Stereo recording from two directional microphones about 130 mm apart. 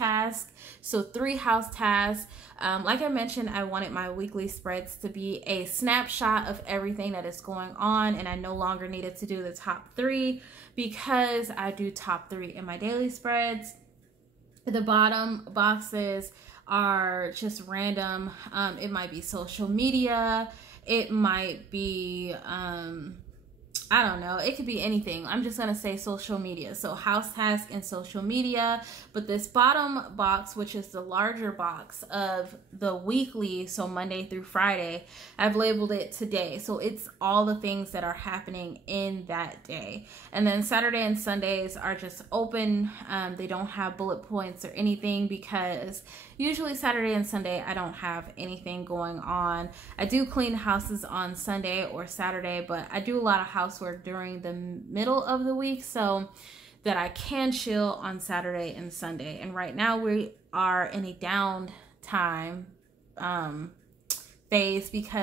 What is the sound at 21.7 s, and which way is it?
Speech, 25° right (ahead or behind).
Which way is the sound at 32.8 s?
10° left (ahead or behind).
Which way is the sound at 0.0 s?
25° right (ahead or behind).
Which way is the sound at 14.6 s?
35° right (ahead or behind).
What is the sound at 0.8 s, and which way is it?
A woman's voice, 10° right (ahead or behind).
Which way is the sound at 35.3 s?
10° right (ahead or behind).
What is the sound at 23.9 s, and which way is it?
A woman's voice, 25° right (ahead or behind).